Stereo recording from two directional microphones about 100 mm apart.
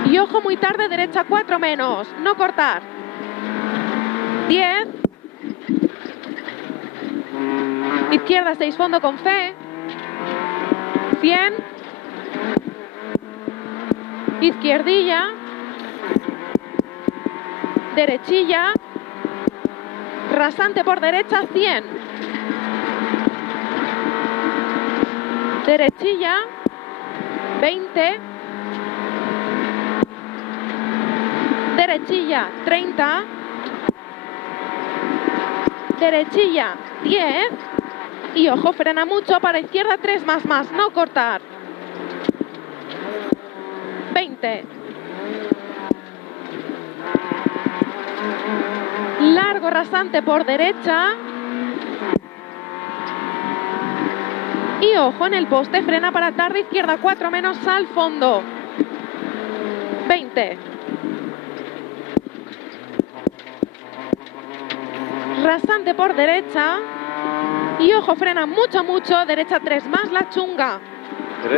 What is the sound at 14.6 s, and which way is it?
Speech, 15° left (ahead or behind).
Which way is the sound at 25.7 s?
15° left (ahead or behind).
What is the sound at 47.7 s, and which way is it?
Music, 25° left (ahead or behind).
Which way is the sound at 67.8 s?
15° left (ahead or behind).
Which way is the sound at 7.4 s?
25° left (ahead or behind).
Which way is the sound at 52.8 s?
25° left (ahead or behind).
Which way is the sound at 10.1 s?
25° left (ahead or behind).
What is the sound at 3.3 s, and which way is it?
Vehicle, 25° left (ahead or behind).